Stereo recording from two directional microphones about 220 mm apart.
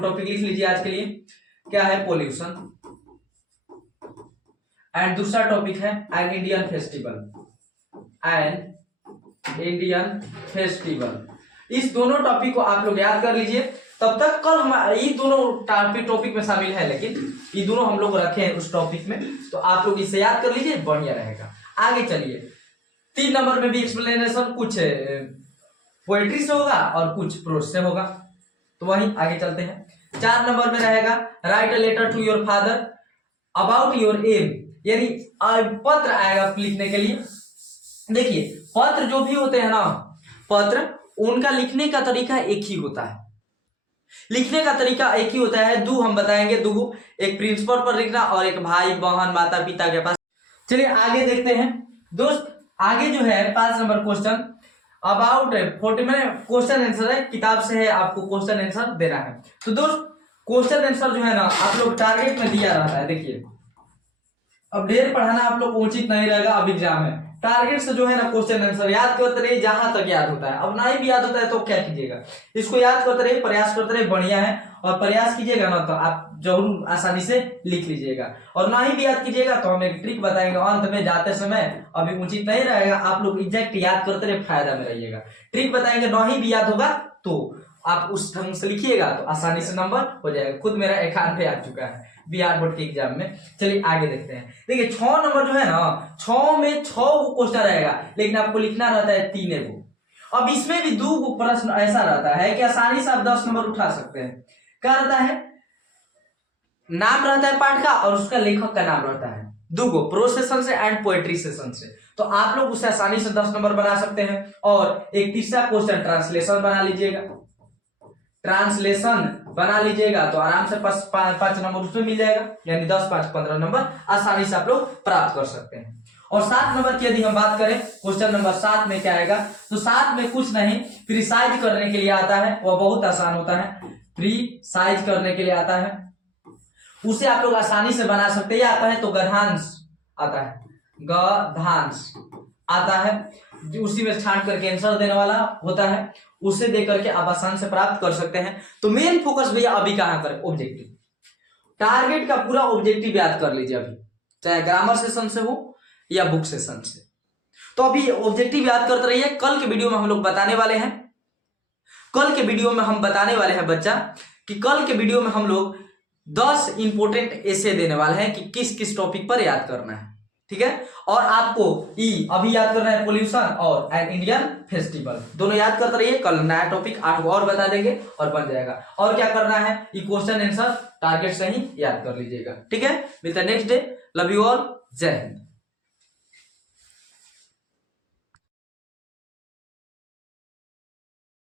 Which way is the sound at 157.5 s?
5° right (ahead or behind).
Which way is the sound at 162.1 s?
5° right (ahead or behind).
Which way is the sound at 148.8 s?
15° right (ahead or behind).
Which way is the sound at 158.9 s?
Centre (ahead or behind).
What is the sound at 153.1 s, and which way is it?
Speech, 15° right (ahead or behind).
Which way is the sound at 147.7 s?
5° left (ahead or behind).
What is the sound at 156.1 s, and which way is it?
Speech, centre (ahead or behind).